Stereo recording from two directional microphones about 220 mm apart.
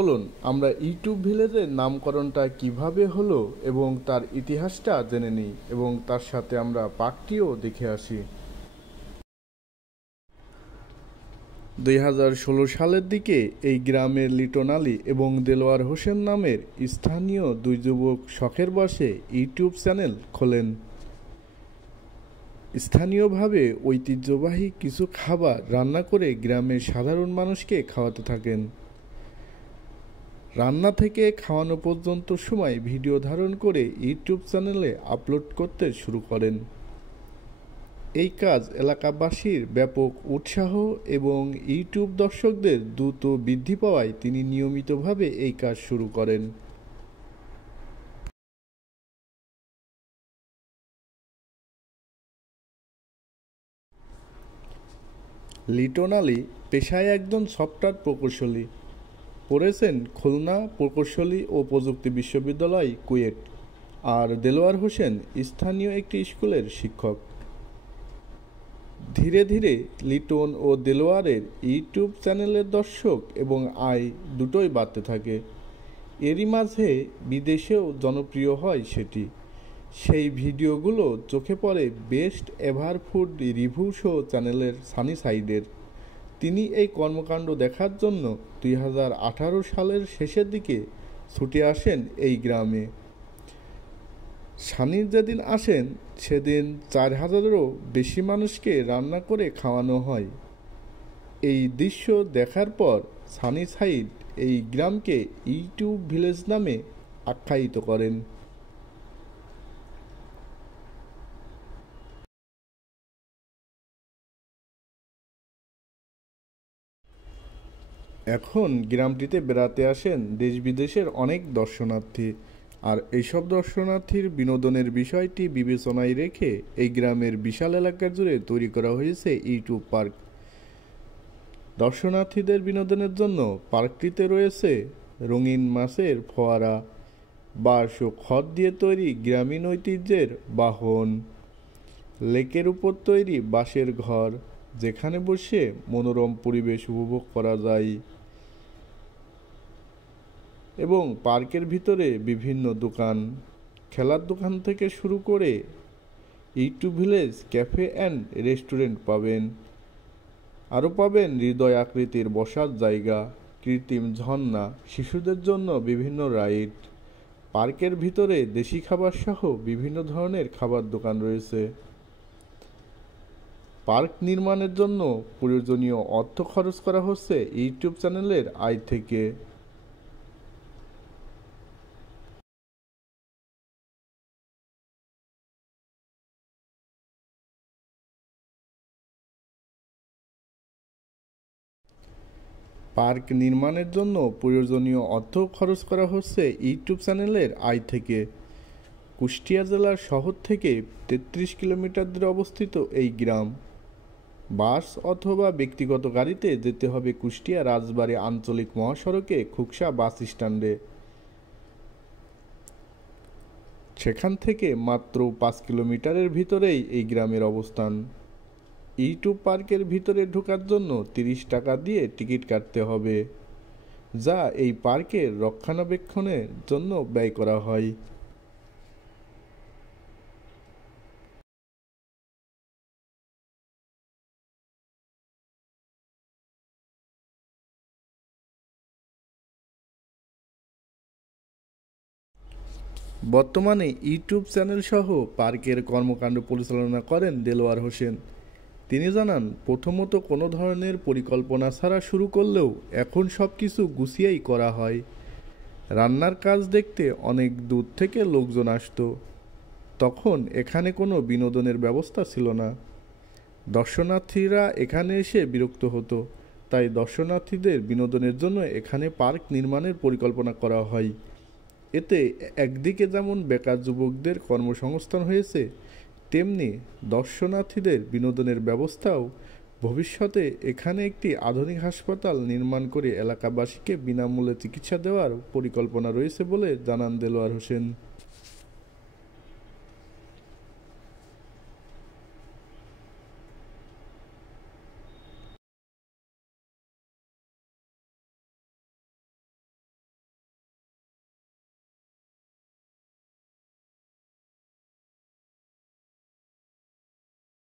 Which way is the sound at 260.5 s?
40° right (ahead or behind).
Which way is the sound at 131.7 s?
35° right (ahead or behind).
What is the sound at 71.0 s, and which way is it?
A man's voice, 35° right (ahead or behind).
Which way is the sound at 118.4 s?
35° right (ahead or behind).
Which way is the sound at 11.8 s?
45° right (ahead or behind).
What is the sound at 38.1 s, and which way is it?
A man's voice, 35° right (ahead or behind).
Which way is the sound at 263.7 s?
40° right (ahead or behind).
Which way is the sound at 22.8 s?
40° right (ahead or behind).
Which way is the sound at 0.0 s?
30° right (ahead or behind).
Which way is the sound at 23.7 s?
35° right (ahead or behind).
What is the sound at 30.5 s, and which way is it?
A man's voice, 40° right (ahead or behind).